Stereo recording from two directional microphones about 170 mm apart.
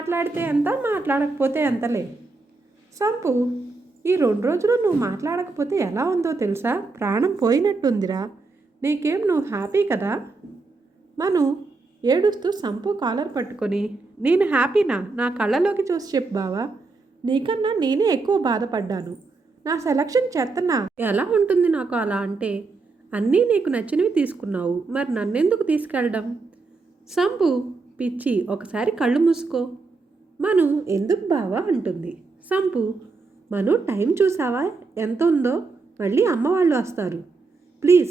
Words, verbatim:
మాట్లాడితే ఎంత, మాట్లాడకపోతే ఎంతలే. సంపు, ఈ రెండు రోజులు నువ్వు మాట్లాడకపోతే ఎలా ఉందో తెలుసా? ప్రాణం పోయినట్టుందిరా. నీకేం, నువ్వు హ్యాపీ కదా? మను ఏడుస్తూ సంపు కాలర్ పట్టుకొని, నేను హ్యాపీనా? నా కళ్ళలోకి చూసి చెప్పు బావా. నీకన్నా నేనే ఎక్కువ బాధపడ్డాను. నా సెలక్షన్ చెత్తనా? ఎలా ఉంటుంది నాకు అలా అంటే? అన్నీ నీకు నచ్చినవి తీసుకున్నావు, మరి నన్నెందుకు తీసుకెళ్ళడం? సంపు, పిచ్చి, ఒకసారి కళ్ళు మూసుకో. మను, ఎందుకు బావా అంటుంది. సంపు, మను టైం చూసావా ఎంత ఉందో? మళ్ళీ అమ్మ వాళ్ళు వస్తారు. ప్లీజ్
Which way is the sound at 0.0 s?
15° right (ahead or behind).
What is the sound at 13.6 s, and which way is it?
A woman's voice, 5° right (ahead or behind).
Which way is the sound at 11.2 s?
20° right (ahead or behind).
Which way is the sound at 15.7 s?
20° right (ahead or behind).